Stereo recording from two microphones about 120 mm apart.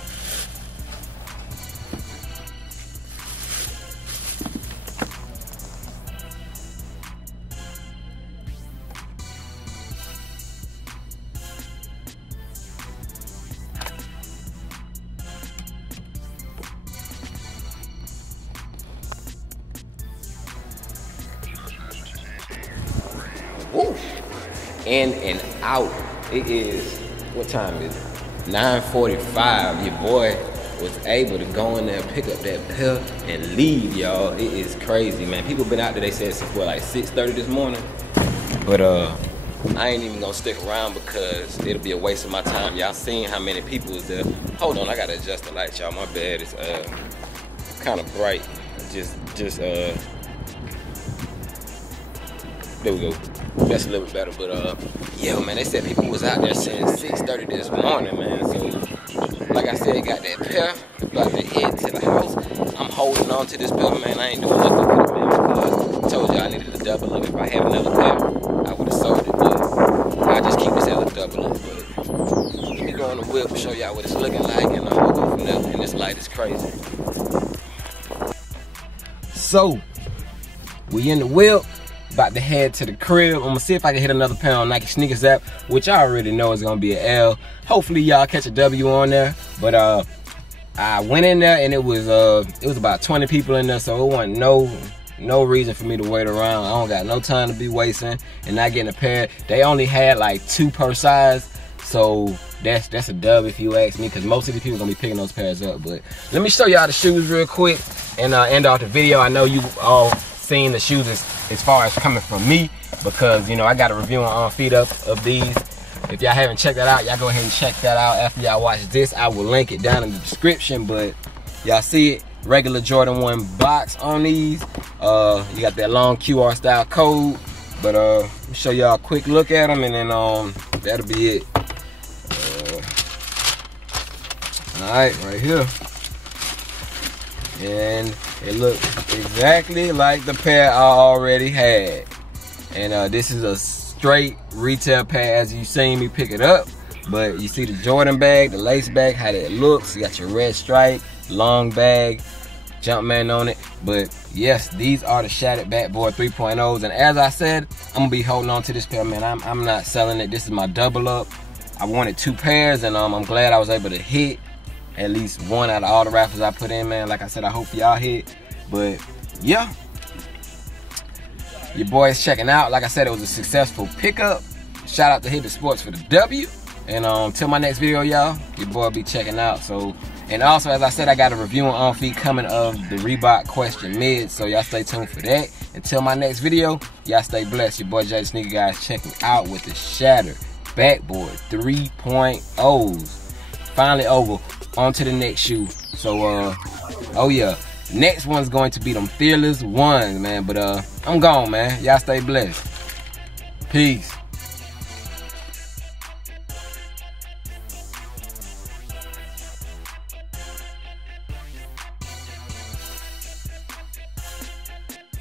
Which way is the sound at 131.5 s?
15° left (ahead or behind).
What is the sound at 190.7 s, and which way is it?
Speech, 15° right (ahead or behind).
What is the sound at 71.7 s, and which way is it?
Speech, centre (ahead or behind).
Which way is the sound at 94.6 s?
Centre (ahead or behind).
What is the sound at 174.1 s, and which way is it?
Speech, 15° left (ahead or behind).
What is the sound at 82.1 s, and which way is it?
Speech, 10° left (ahead or behind).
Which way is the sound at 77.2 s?
Centre (ahead or behind).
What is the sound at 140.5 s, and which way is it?
Speech, 10° right (ahead or behind).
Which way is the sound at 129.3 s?
20° right (ahead or behind).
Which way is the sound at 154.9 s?
10° left (ahead or behind).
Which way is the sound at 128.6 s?
10° right (ahead or behind).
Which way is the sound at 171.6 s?
Centre (ahead or behind).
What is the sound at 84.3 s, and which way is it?
Speech, centre (ahead or behind).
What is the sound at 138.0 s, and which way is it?
Speech, 15° left (ahead or behind).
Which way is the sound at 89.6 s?
15° left (ahead or behind).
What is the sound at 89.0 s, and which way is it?
Speech, 30° left (ahead or behind).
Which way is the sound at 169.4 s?
20° left (ahead or behind).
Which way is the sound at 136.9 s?
15° left (ahead or behind).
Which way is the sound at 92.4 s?
25° left (ahead or behind).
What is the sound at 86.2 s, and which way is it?
Speech, 5° left (ahead or behind).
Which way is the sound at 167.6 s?
Centre (ahead or behind).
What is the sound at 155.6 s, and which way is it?
Speech, 5° right (ahead or behind).